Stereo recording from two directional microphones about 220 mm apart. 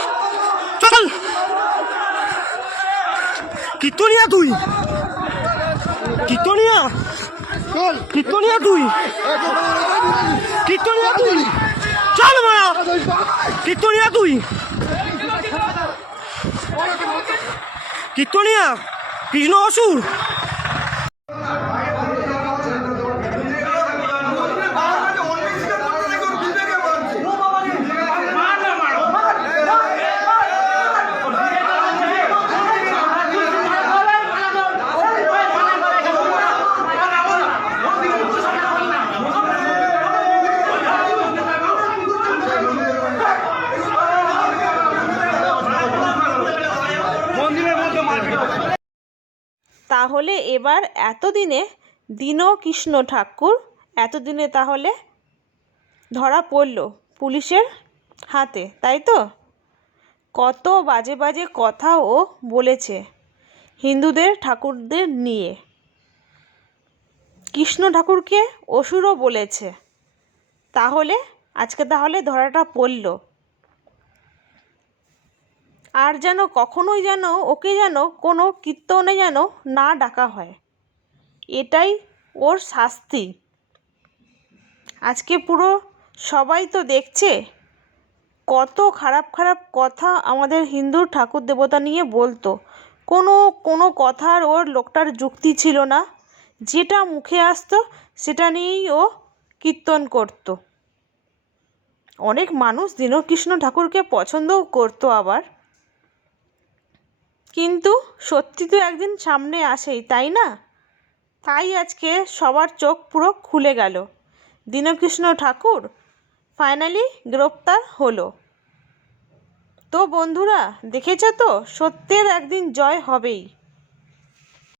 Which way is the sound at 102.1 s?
25° right (ahead or behind).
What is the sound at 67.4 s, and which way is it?
Speech, 25° right (ahead or behind).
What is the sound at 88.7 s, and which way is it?
A child's voice, 25° right (ahead or behind).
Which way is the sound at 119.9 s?
25° right (ahead or behind).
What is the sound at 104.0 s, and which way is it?
Speech, 25° right (ahead or behind).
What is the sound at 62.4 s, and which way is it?
Speech, 25° right (ahead or behind).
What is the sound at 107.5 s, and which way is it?
Speech, 25° right (ahead or behind).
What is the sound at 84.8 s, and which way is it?
A child's voice, 25° right (ahead or behind).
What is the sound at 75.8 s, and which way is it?
Speech, 25° right (ahead or behind).